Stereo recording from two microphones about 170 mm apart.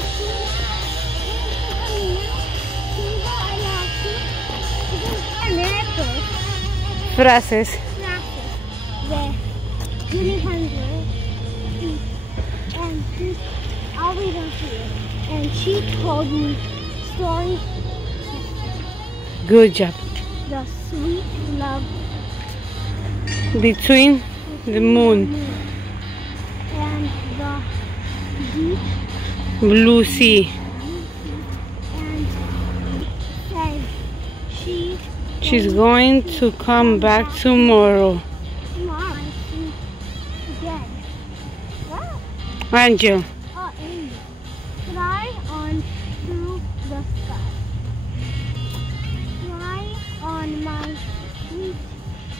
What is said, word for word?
Frases. Frases de Jimi Hendrix. And he, I'll read them to you. And she told me story. Good job. The sweet love between the moon and the deep blue sea. And said she she's going to come back tomorrow. Tomorrow. Again. What? Angel. Oh, angel. Fly on through the sky. Fly on my sweet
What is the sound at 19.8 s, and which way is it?
Speech, 10° left (ahead or behind).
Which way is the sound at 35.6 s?
20° left (ahead or behind).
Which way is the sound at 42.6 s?
5° left (ahead or behind).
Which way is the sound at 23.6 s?
15° left (ahead or behind).